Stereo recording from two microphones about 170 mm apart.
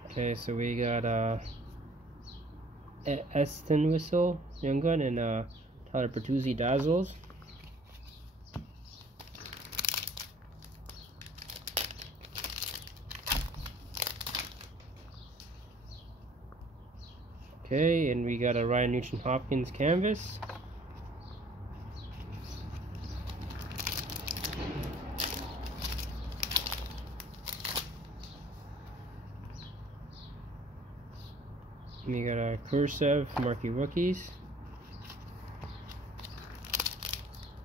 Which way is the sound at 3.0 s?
40° right (ahead or behind).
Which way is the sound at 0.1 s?
45° right (ahead or behind).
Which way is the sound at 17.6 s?
50° right (ahead or behind).